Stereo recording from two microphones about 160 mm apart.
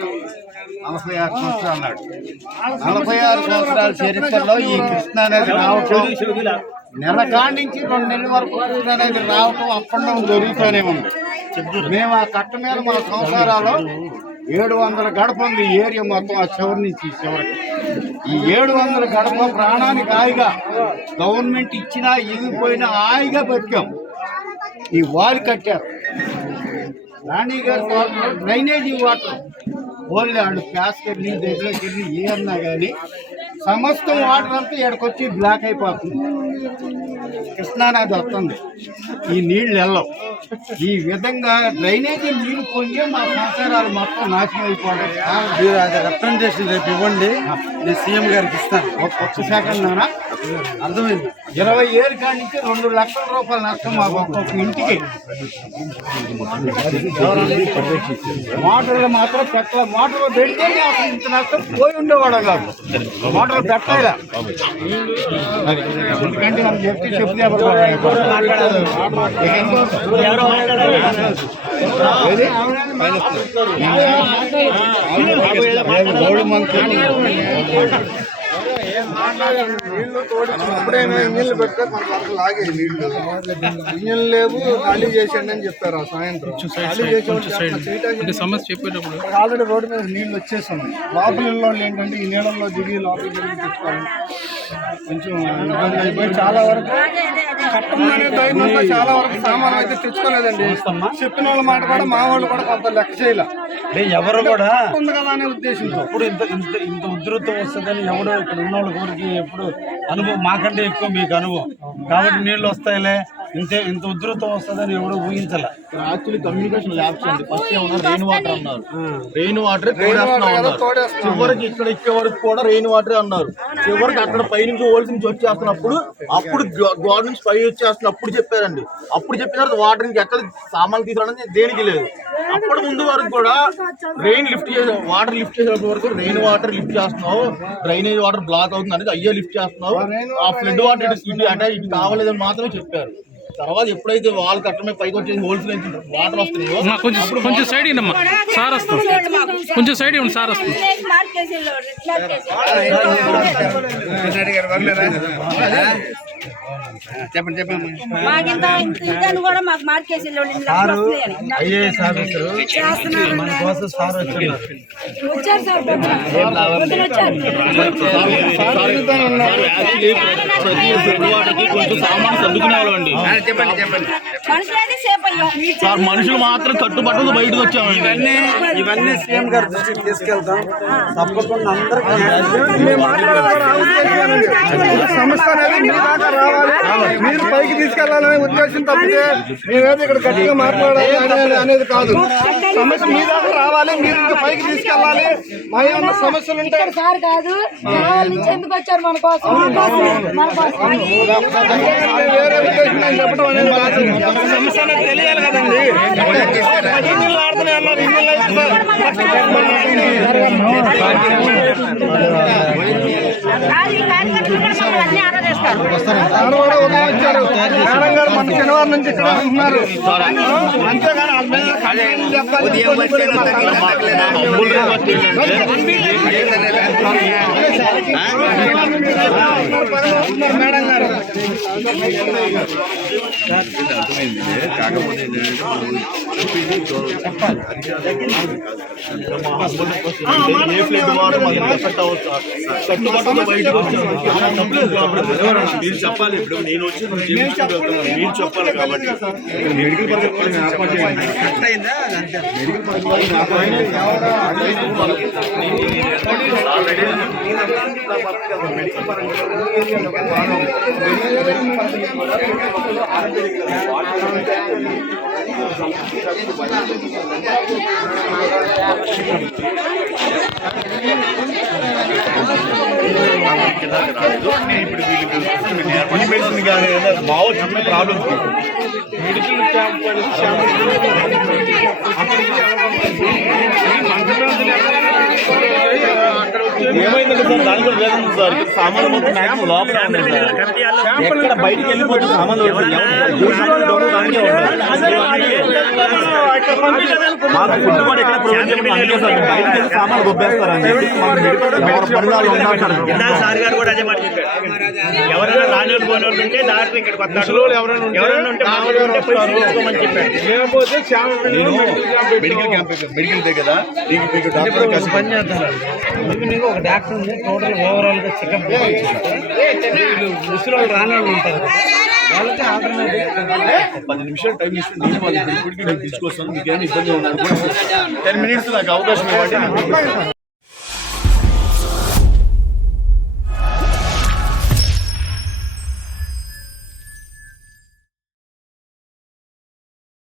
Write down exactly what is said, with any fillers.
నలభై ఆరు సంవత్సరాలు నాడు నలభై ఆరు సంవత్సరాల చరిత్రలో ఈ కృష్ణా నది రావటం నెల కాడి నుంచి రెండు నెలల వరకు కృష్ణా నది రావటం అప్పడం జరుగుతూనే ఉంది. మేము ఆ కట్ట మీద మన సంవత్సరాలు ఏడు వందల గడప ఉంది ఏరియా మొత్తం ఆ చివరి నుంచి చివరికి. ఈ ఏడు వందల గడప ప్రాణానికి హాయిగా గవర్నమెంట్ ఇచ్చినా ఇగిపోయినా హాయిగా బతికాం. ఈ వాల్ కట్టారు రాణి గారి వాటర్ డ్రైనేజీ వాటర్ ఓన్లీ వాళ్ళు ప్లాస్టిక్ వెళ్ళి దగ్గరకి వెళ్ళి ఏ అన్నా కానీ సమస్తం వాటర్ అంతా ఎక్కడికొచ్చి బ్లాక్ అయిపోతుంది. కృష్ణానది వస్తుంది, ఈ నీళ్ళు వెళ్ళవు. ఈ విధంగా డ్రైనేజీ నీళ్ళు పోయి మా సంవత్సరాలు మొత్తం నాశనం అయిపోతాయి. రిప్రజెంటేషన్ రేపు ఇవ్వండి, నేను సీఎం గారికి ఇస్తాను. ఒక్క సెకండ్ నానా అర్థమైంది. ఇరవై ఏళ్ళ కాడి నుంచి రెండు లక్షల రూపాయల నష్టం మాకు ఒక్కొక్క ఇంటికి. మోటార్లు మాత్రం పెట్ట మోటార్లు పెడితే అసలు ఇంత నష్టం పోయి ఉండేవాడు కాదు. మోటార్లు పెట్టాలా ఎందుకంటే మనం చెప్తే చెప్పు గౌడు మంత్రి నీళ్లు తోడించి ఎప్పుడైనా ఇంజిన్లు పెడితే మన వరకు లాగే నీళ్లు ఇంజిన్లు లేవు ఖాళీ చేసేయండి అని చెప్పారు. ఆ సాయంత్రం ఖాళీ చేసే చెప్పేటప్పుడు ఆల్రెడీ రోడ్డు మీద నీళ్లు వచ్చేస్తున్నాయి. లోపల వాళ్ళు ఏంటంటే ఈ నీళ్ళల్లో దిగి లోపలికి దిగి తెచ్చుకోవాలి, కొంచెం ఇబ్బంది అయిపోయి చాలా వరకు కట్టం అనే టైంలో చాలా వరకు సామాన్ అయితే తెచ్చుకోలేదండి. చెప్పిన వాళ్ళ మాట కూడా మా వాళ్ళు కూడా కొంత లెక్క చేయలే. ఎవరు కూడా ఉంది కదా అనే ఉద్దేశంతో ఇప్పుడు ఇంత ఇంత ఇంత ఉధృతం వస్తుందని ఎవడో ఇక్కడ ఉన్న వాళ్ళ ఊరికి ఎప్పుడు అనుభవం మాకంటే ఎక్కువ మీకు అనుభవం కాబట్టి నీళ్ళు వస్తాయిలే ఇంతే ఇంత ఉధృతం వస్తుందని ఎవడో ఊహించాల. యాక్చువల్లీ కమ్యూనికేషన్ ల్యాబ్స్ అండి. ఫస్ట్ ఏమన్నా రెయిన్ వాటర్ అన్నారు, రెయిన్ వాటర్ చివరికి ఇక్కడ ఇచ్చే వరకు కూడా రెయిన్ వాటర్ అన్నారు. చివరికి అక్కడ పైనుంచి ఓల్స్ నుంచి వచ్చేస్తున్నప్పుడు అప్పుడు గోడ నుంచి పై వచ్చేస్తున్నప్పుడు చెప్పారండి. అప్పుడు చెప్పిన తర్వాత వాటర్ నుంచి ఎక్కడ సామాన్లు తీసుకురావడం దేనికి లేదు. అప్పటి ముందు వరకు కూడా రెయిన్ లిఫ్ట్ చేసే వాటర్ లిఫ్ట్ చేసేటప్పటి వరకు రెయిన్ వాటర్ లిఫ్ట్ చేస్తున్నావు, డ్రైనేజ్ వాటర్ బ్లాక్ అవుతుంది అనేది అయ్యే లిఫ్ట్ చేస్తున్నావు, ఆ ఫ్లడ్ వాటర్ ఇటు అంటే ఇటు కావాలేదని మాత్రమే చెప్పారు. తర్వాత ఎప్పుడైతే వాళ్ళ కట్టమే పైకి వచ్చేసి హోల్స్ నుంచి వాటర్ వస్తున్నాయో కొంచెం సైడ్ ఇవ్వమ్మా సార్ వస్తుంది, కొంచెం సైడ్ ఇవ్వండి సార్ వస్తుంది. చెప్పండి చెప్పండి ఐఏఎస్ ఆఫీసర్ మన కోసం సార్ వచ్చారు. కొంచెం సామాన్ చదువుకునేవాళ్ళు అండి. చెప్పండి చెప్పండి సార్, మనుషులు మాత్రం కట్టుబట్టలు బయటకు వచ్చామండి. ఇవన్నీ ఇవన్నీ సీఎం గారు దృష్టికి తీసుకెళ్తాం. తప్పకుండా అందరికీ సమస్య అనేది మీ దాకా రావాలి, మీరు పైకి తీసుకెళ్లాలనే ఉద్దేశం తప్పితే మేమేదో ఇక్కడ గట్టిగా మాట్లాడాలి అనేది కాదు. సమస్య మీ దాకా రావాలి, మీరు ఇంకా పైకి తీసుకెళ్ళాలి. మా ఏమన్నా సమస్యలు ఉంటాయి సార్ కాదు ఎందుకు వచ్చారు మన కోసం, వేరే ఉద్దేశం నేను చెప్పడం అనేది కాదు. సమస్య అనేది తెలియాలి కదండి. ఇన్నిళ్ళు ఆడుతూనే అన్నారు, ఇన్నిళ్ళు మన శనివారం నుంచి ఇక్కడ ఉంటున్నారు. మేడం గారు కాకపోతే మీరు చెప్పాలి. ఇప్పుడు నేను వచ్చి మీరు చెప్పాలి కాబట్టి మెడికల్ పరంగా ఏర్పాటు చేయండి. మెడికల్ పరంగా మెడిసిన్ కానీ మావో ప్రాబ్లమ్స్ మెడికల్ క్యాంప్ ఏమైందంటే సార్ దాని కూడా లేదు సార్. ఇక్కడ సామాన్లు మొత్తం మ్యాక్సిమం లోపల ఉన్నాయి సార్. ఎక్కడ బయటికి వెళ్ళిపోతుంది సామాన్లు మాకు ఫుడ్ కూడా ఎక్కడ ప్రొవైడ్ చేయడం అందుకే సార్ బయటకి వెళ్ళి సామాన్లు గొప్పేస్తారండి. సార్ గారు కూడా అదే మాట చెప్పారు. ఎవరైనా రాని వాళ్ళు పోని వాళ్ళు ఉంటే దాంట్లో ఇక్కడ కొత్త ఎవరైనా ఎవరైనా ఉంటే తీసుకోమని చెప్పారు. లేకపోతే మెడికల్ క్యాంప్ మెడికల్ డే కదా మీకు డాక్టర్ పని చేస్తున్నారు. మీకు ఒక డాక్టర్ ఉంది టోటల్ ఓవరాల్ గా చెకప్ ముసలి వాళ్ళు రాని వాళ్ళు ఉంటారు. వాళ్ళకి పది నిమిషాలు టైం ఇస్తే నేను వాళ్ళకి ఇప్పటికీ నేను తీసుకొస్తాను. మీకు ఏమైనా ఇబ్బంది ఉన్నాను టెన్ మినిట్స్ నాకు అవకాశం ఇవ్వండి.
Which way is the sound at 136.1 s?
20° right (ahead or behind).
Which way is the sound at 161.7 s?
5° right (ahead or behind).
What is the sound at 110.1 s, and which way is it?
A man's voice, 10° left (ahead or behind).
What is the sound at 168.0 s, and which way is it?
A man's voice, 30° right (ahead or behind).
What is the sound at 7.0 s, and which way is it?
A man's voice, 25° right (ahead or behind).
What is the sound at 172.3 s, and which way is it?
A man's voice, 5° right (ahead or behind).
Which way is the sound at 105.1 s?
15° right (ahead or behind).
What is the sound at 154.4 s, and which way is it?
Speech, centre (ahead or behind).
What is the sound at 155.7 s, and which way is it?
A man's voice, 30° right (ahead or behind).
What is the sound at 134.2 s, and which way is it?
A man's voice, 25° left (ahead or behind).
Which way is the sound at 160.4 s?
20° right (ahead or behind).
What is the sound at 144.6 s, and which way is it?
Speech, 10° right (ahead or behind).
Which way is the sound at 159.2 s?
30° right (ahead or behind).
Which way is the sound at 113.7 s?
10° left (ahead or behind).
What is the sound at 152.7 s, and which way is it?
Speech, 15° right (ahead or behind).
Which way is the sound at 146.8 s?
5° left (ahead or behind).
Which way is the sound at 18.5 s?
40° right (ahead or behind).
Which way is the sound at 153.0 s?
30° right (ahead or behind).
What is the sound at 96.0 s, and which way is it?
A man's voice, 15° right (ahead or behind).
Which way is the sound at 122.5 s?
10° left (ahead or behind).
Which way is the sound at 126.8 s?
30° left (ahead or behind).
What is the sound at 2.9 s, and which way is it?
Speech, 25° right (ahead or behind).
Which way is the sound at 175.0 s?
35° right (ahead or behind).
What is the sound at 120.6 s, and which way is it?
A man's voice, 30° left (ahead or behind).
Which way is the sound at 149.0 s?
55° right (ahead or behind).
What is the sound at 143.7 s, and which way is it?
Speech, 35° right (ahead or behind).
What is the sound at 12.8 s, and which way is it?
A man's voice, 30° right (ahead or behind).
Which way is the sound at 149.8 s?
Centre (ahead or behind).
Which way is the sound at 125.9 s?
15° left (ahead or behind).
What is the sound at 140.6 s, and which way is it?
A man's voice, 25° right (ahead or behind).